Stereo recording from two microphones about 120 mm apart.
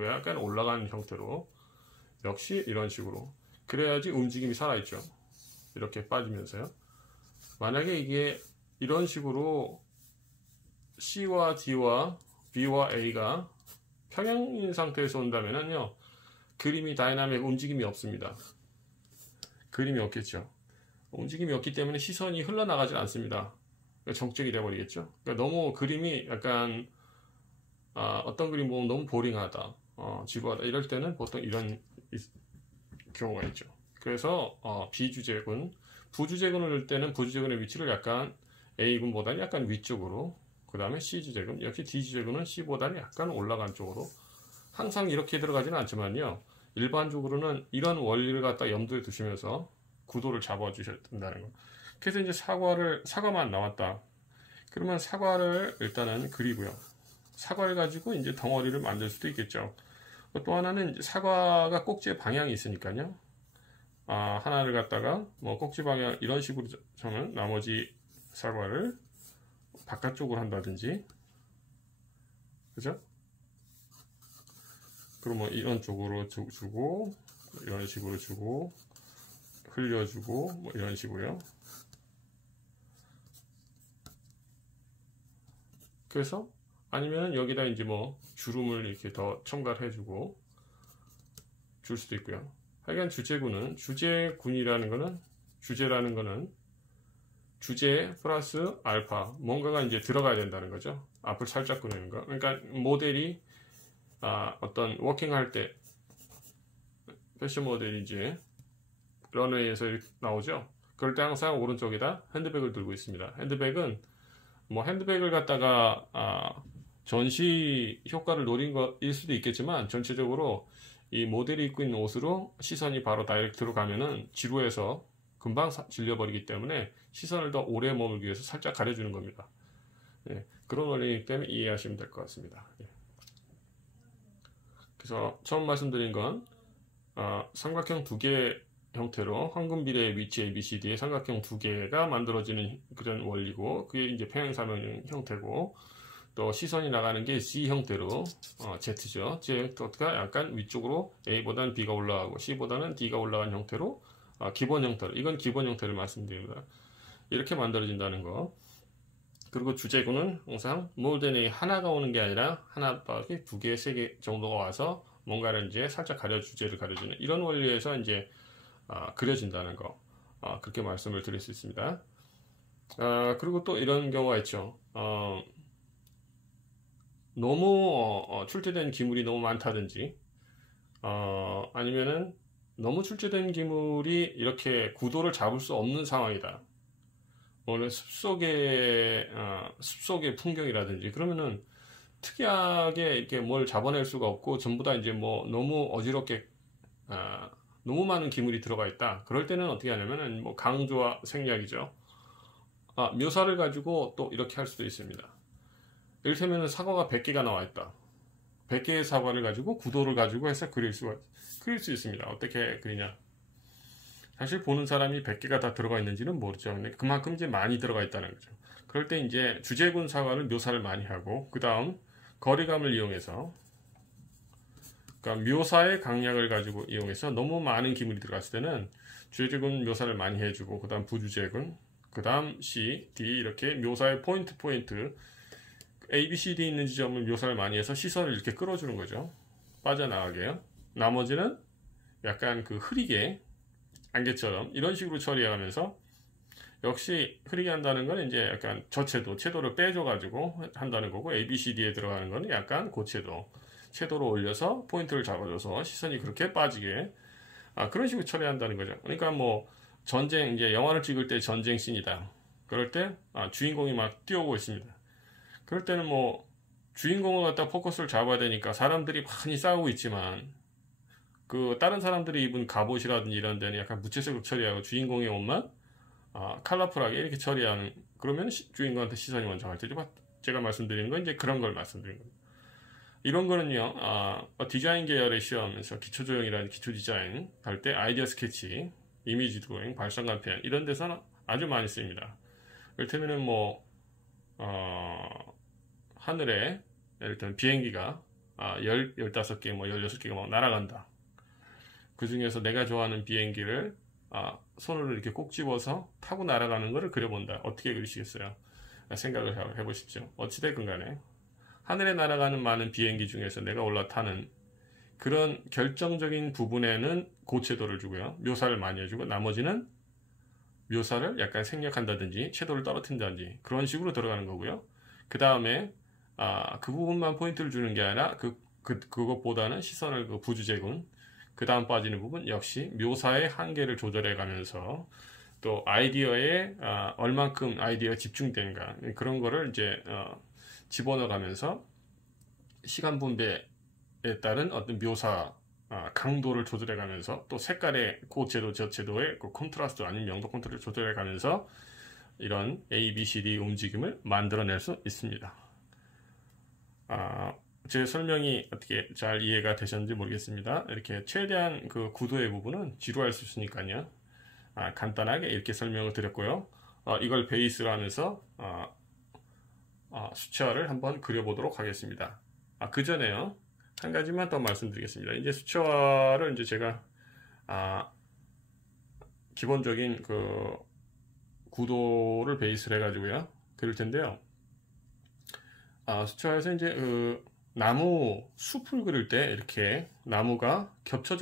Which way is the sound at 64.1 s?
25° left (ahead or behind).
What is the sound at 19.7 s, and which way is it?
A man's voice, 25° left (ahead or behind).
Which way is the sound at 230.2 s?
20° left (ahead or behind).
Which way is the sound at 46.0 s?
30° left (ahead or behind).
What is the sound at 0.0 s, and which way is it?
A man's voice, 25° left (ahead or behind).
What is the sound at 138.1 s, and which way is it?
Speech, 30° left (ahead or behind).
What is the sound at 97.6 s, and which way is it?
Speech, 25° left (ahead or behind).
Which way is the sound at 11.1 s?
25° left (ahead or behind).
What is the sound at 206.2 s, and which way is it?
Speech, 35° left (ahead or behind).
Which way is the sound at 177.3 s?
35° left (ahead or behind).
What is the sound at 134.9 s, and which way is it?
Speech, 40° left (ahead or behind).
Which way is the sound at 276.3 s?
25° left (ahead or behind).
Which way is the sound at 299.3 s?
20° left (ahead or behind).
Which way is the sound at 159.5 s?
35° left (ahead or behind).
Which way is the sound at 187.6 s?
40° left (ahead or behind).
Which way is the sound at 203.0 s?
35° left (ahead or behind).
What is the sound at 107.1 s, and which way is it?
Speech, 25° left (ahead or behind).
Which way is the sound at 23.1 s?
25° left (ahead or behind).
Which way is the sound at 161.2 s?
35° left (ahead or behind).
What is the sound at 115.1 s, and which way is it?
Speech, 30° left (ahead or behind).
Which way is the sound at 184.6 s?
35° left (ahead or behind).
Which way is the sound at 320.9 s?
20° left (ahead or behind).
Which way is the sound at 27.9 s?
25° left (ahead or behind).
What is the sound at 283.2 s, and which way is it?
Speech, 20° left (ahead or behind).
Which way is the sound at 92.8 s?
30° left (ahead or behind).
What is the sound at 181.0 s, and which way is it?
Speech, 35° left (ahead or behind).